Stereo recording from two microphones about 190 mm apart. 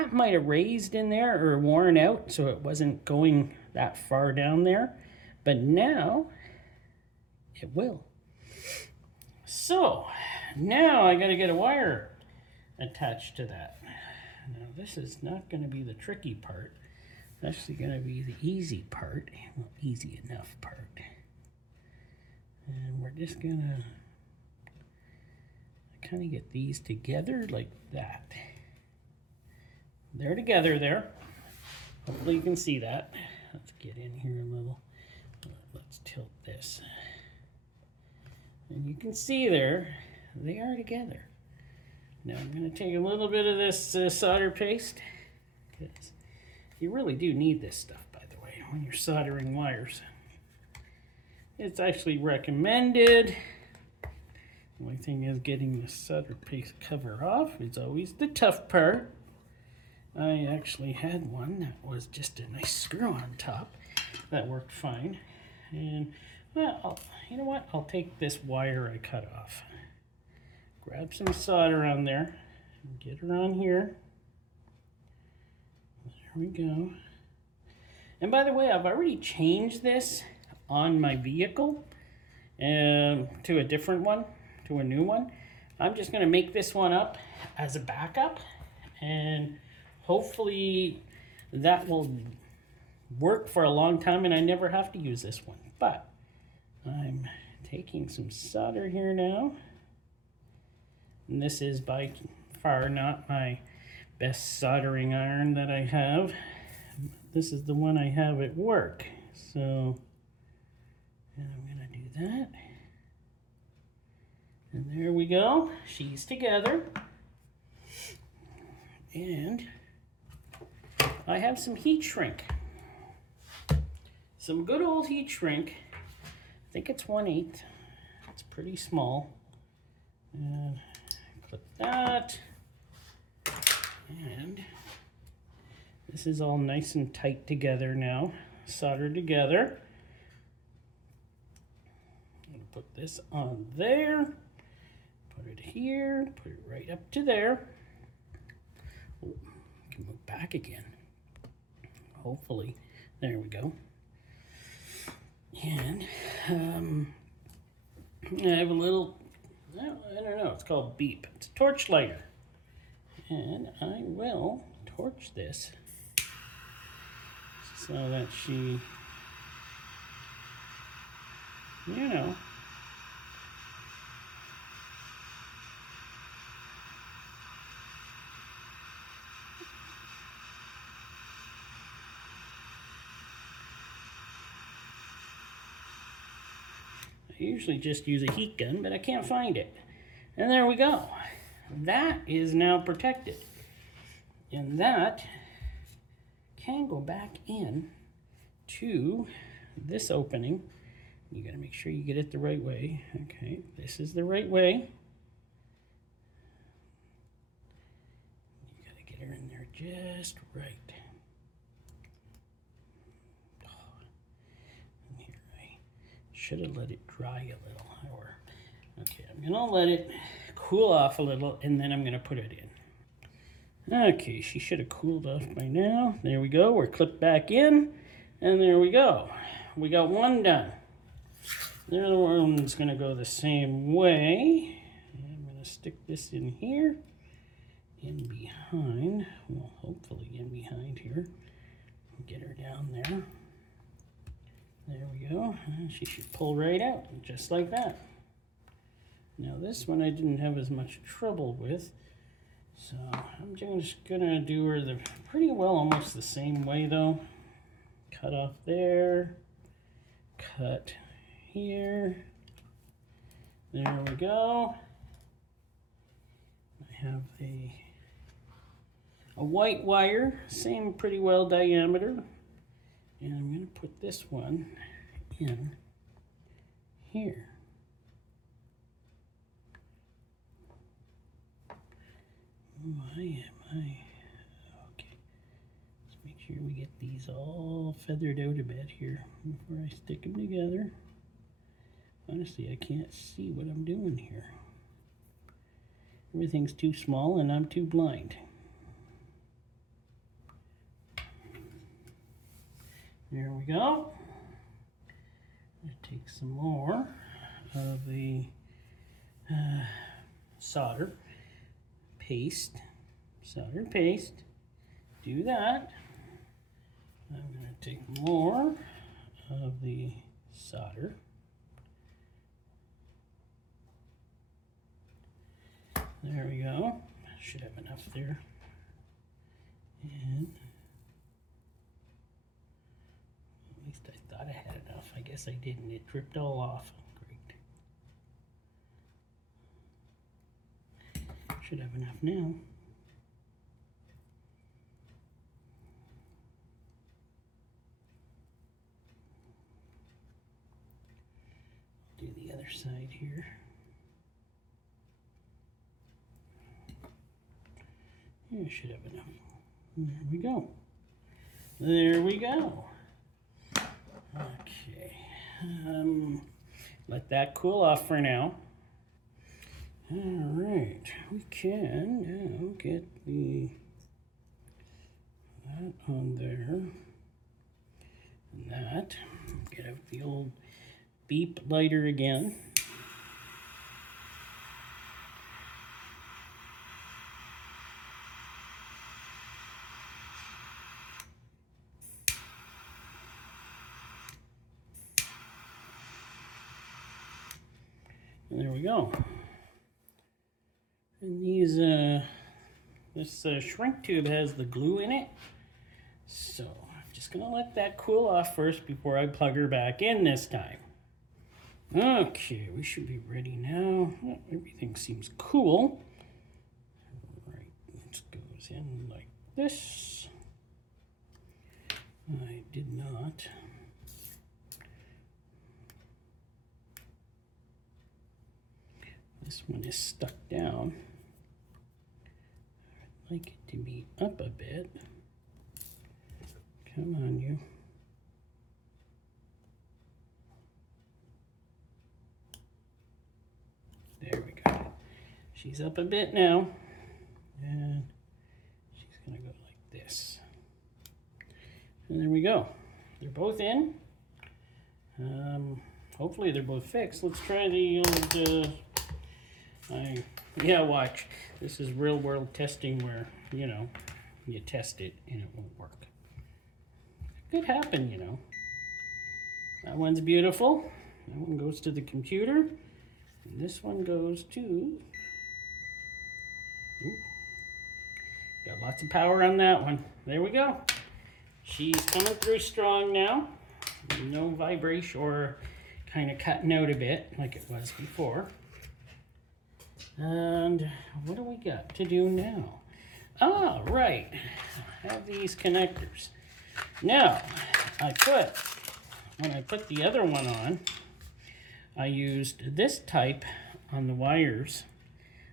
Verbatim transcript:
Might have raised in there or worn out, so it wasn't going that far down there, but now it will. So now I got to get a wire attached to that. Now this is not going to be the tricky part. It's actually going to be the easy part, well, easy enough part. And we're just going to kind of get these together like that. They're together there. Hopefully you can see that. Let's get in here a little. Let's tilt this. And you can see there, they are together. Now I'm going to take a little bit of this uh, solder paste, because you really do need this stuff, by the way, when you're soldering wires. It's actually recommended. The only thing is getting the solder paste cover off is always the tough part. I actually had one that was just a nice screw on top that worked fine. And, well, I'll, you know what? I'll take this wire I cut off. Grab some solder on there and get her on here. There we go. And by the way, I've already changed this on my vehicle um, to a different one, to a new one. I'm just going to make this one up as a backup, and hopefully that will work for a long time and I never have to use this one. But I'm taking some solder here now. And this is by far not my best soldering iron that I have. This is the one I have at work. So and I'm going to do that. And there we go. She's together. And I have some heat shrink. Some good old heat shrink. I think it's one eighth. It's pretty small. And clip that. And this is all nice and tight together now. Soldered together. I'm going to put this on there. Put it here. Put it right up to there. Oh, I can move back again. Hopefully. There we go. And um, I have a little, I don't know, it's called beep. It's a torch lighter. And I will torch this so that she, you know, I usually just use a heat gun, but I can't find it. And there we go. That is now protected. And that can go back in to this opening. You gotta make sure you get it the right way. Okay, this is the right way. You gotta get her in there just right. Should have let it dry a little. Or, okay, I'm gonna let it cool off a little and then I'm gonna put it in. Okay, she should have cooled off by now. There we go, we're clipped back in and there we go. We got one done. The other one's gonna go the same way. I'm gonna stick this in here, in behind, well, hopefully in behind here. Get her down there. There we go. She should pull right out, just like that. Now this one I didn't have as much trouble with, so I'm just gonna do her the pretty well almost the same way though. Cut off there, cut here. There we go. I have a, a white wire, same pretty well diameter. And I'm going to put this one in here. Why am I? Okay. Let's make sure we get these all feathered out a bit here before I stick them together. Honestly, I can't see what I'm doing here. Everything's too small and I'm too blind. There we go. I'm going to take some more of the uh, solder paste, solder paste, do that. I'm going to take more of the solder. There we go. Should have enough there. And at least I thought I had enough. I guess I didn't. It dripped all off. Great. Should have enough now. Do the other side here. I should have enough. There we go. There we go. Okay. Um, let that cool off for now. All right. We can now get the that on there. And that. Get out the old beep lighter again. There we go. And these, uh, this uh, shrink tube has the glue in it. So I'm just going to let that cool off first before I plug her back in this time. Okay, we should be ready now. Oh, everything seems cool. Right, it goes in like this. I did not. This one is stuck down. I'd like it to be up a bit. Come on, you. There we go. She's up a bit now. And she's going to go like this. And there we go. They're both in. Um, hopefully they're both fixed. Let's try the old... Uh, I, yeah, watch. This is real world testing where, you know, you test it and it won't work. It could happen, you know. That one's beautiful. That one goes to the computer. And this one goes to... Ooh. Got lots of power on that one. There we go. She's coming through strong now. No vibration or kind of cutting out a bit like it was before. And what do we got to do now? Ah, right. I have these connectors. Now, I put, when I put the other one on, I used this type on the wires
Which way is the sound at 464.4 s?
50° right (ahead or behind).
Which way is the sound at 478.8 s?
50° right (ahead or behind).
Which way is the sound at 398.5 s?
45° right (ahead or behind).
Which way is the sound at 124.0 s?
55° right (ahead or behind).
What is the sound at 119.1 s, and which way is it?
Speech, 55° right (ahead or behind).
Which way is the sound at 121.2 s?
50° right (ahead or behind).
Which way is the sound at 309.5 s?
50° right (ahead or behind).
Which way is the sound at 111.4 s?
45° right (ahead or behind).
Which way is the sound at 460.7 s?
55° right (ahead or behind).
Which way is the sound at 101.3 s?
50° right (ahead or behind).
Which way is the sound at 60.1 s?
55° right (ahead or behind).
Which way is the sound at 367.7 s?
50° right (ahead or behind).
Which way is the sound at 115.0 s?
45° right (ahead or behind).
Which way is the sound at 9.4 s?
40° right (ahead or behind).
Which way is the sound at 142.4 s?
45° right (ahead or behind).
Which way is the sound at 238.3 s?
40° right (ahead or behind).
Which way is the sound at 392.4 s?
5° left (ahead or behind).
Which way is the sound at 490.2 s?
5° right (ahead or behind).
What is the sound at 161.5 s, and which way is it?
Speech, 50° right (ahead or behind).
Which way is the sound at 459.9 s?
50° right (ahead or behind).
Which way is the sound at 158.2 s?
50° right (ahead or behind).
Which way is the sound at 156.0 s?
50° right (ahead or behind).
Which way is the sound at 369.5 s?
50° right (ahead or behind).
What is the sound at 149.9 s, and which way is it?
Speech, 45° right (ahead or behind).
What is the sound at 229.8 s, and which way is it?
Speech, 50° right (ahead or behind).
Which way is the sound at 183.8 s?
Centre (ahead or behind).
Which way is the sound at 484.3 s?
55° right (ahead or behind).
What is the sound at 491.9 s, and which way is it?
Speech, 45° right (ahead or behind).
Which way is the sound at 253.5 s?
40° right (ahead or behind).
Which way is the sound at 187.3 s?
50° right (ahead or behind).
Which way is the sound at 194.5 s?
45° right (ahead or behind).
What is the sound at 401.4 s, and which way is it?
Speech, 50° right (ahead or behind).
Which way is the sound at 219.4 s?
40° right (ahead or behind).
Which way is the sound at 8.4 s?
45° right (ahead or behind).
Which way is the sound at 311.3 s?
55° right (ahead or behind).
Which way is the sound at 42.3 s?
40° right (ahead or behind).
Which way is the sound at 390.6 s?
5° left (ahead or behind).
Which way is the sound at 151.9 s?
45° right (ahead or behind).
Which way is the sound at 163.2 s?
45° right (ahead or behind).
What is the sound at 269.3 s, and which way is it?
Speech, 45° right (ahead or behind).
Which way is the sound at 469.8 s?
50° right (ahead or behind).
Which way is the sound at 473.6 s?
50° right (ahead or behind).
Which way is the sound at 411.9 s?
50° right (ahead or behind).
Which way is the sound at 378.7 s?
45° right (ahead or behind).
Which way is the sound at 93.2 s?
50° right (ahead or behind).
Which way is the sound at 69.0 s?
55° right (ahead or behind).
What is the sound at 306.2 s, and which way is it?
Speech, 25° right (ahead or behind).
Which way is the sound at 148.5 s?
50° right (ahead or behind).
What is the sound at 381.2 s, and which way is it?
Speech, 45° right (ahead or behind).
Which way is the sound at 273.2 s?
50° right (ahead or behind).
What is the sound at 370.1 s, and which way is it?
Speech, 45° right (ahead or behind).